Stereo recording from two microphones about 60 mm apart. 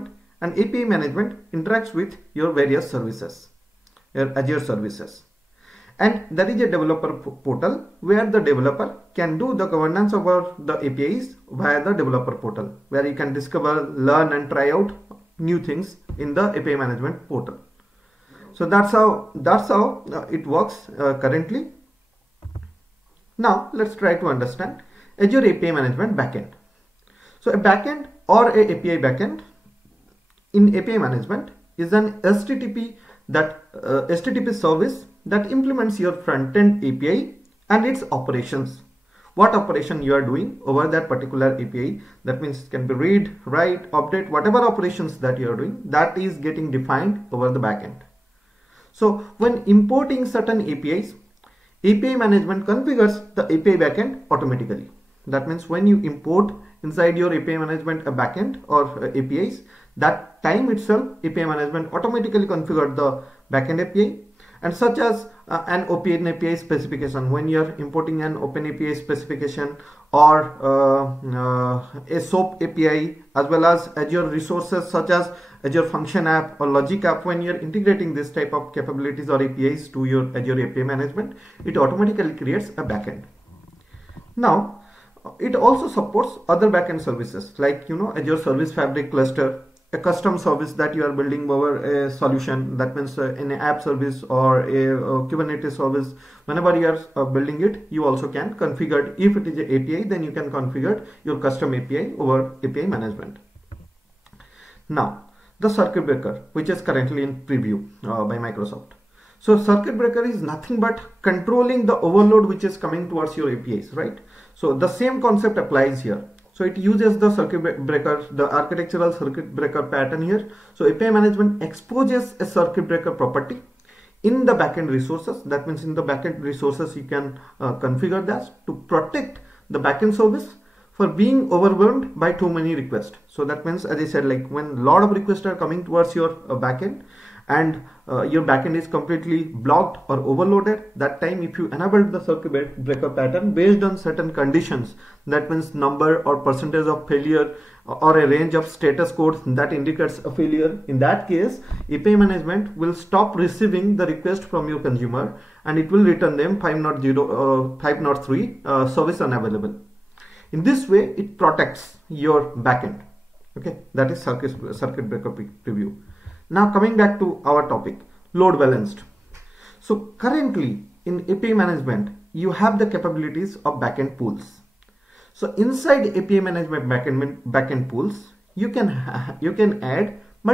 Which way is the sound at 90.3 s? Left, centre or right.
Centre.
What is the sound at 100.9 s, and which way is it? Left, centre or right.
Speech, centre.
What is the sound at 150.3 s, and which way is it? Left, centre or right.
Speech, centre.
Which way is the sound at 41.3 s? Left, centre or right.
Centre.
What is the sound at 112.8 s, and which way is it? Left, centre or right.
Speech, centre.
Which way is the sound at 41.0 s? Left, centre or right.
Centre.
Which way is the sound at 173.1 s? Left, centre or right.
Centre.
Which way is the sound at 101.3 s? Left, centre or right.
Centre.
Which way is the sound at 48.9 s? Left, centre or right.
Centre.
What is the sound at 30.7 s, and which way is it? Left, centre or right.
Speech, centre.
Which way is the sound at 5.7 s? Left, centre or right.
Centre.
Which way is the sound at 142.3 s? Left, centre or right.
Centre.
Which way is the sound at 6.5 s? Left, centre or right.
Centre.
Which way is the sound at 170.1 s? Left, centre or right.
Centre.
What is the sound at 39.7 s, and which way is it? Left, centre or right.
Speech, centre.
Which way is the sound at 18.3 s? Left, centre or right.
Centre.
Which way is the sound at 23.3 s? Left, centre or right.
Centre.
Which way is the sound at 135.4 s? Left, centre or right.
Centre.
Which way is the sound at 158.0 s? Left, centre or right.
Centre.